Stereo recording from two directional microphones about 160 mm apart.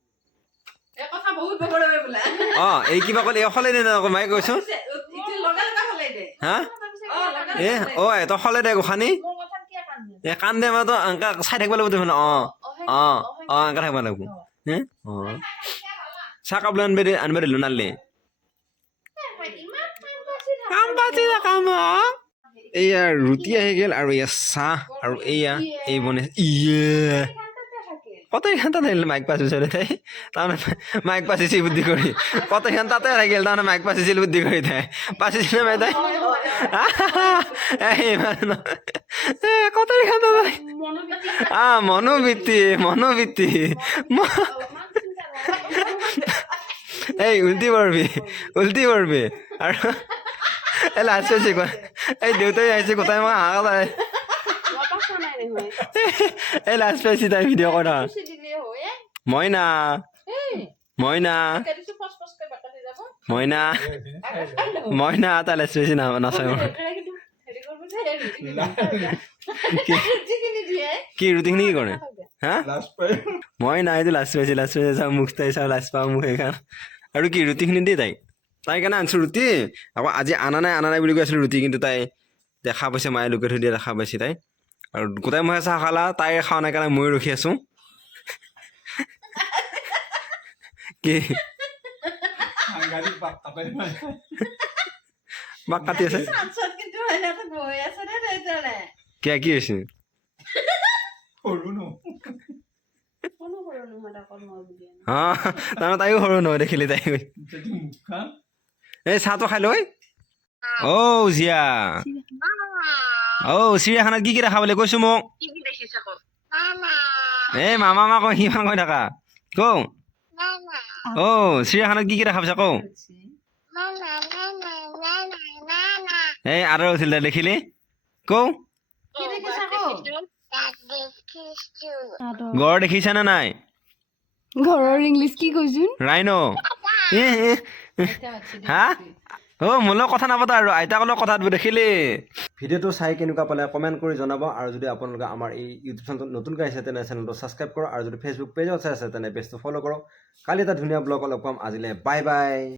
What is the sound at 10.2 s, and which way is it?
A man's voice, 5° left (ahead or behind).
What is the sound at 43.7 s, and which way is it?
Speech, 5° right (ahead or behind).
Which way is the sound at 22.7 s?
5° right (ahead or behind).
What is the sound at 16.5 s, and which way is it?
A man's voice, 5° left (ahead or behind).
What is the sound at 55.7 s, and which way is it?
Speech, 10° left (ahead or behind).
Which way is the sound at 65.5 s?
5° left (ahead or behind).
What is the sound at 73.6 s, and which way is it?
A man's voice, 15° left (ahead or behind).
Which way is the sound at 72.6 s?
70° right (ahead or behind).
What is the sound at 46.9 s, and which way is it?
Speech, centre (ahead or behind).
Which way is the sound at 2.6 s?
5° left (ahead or behind).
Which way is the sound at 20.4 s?
Centre (ahead or behind).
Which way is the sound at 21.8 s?
Centre (ahead or behind).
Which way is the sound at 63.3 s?
5° left (ahead or behind).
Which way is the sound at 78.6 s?
10° left (ahead or behind).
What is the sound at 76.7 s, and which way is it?
Speech, 5° left (ahead or behind).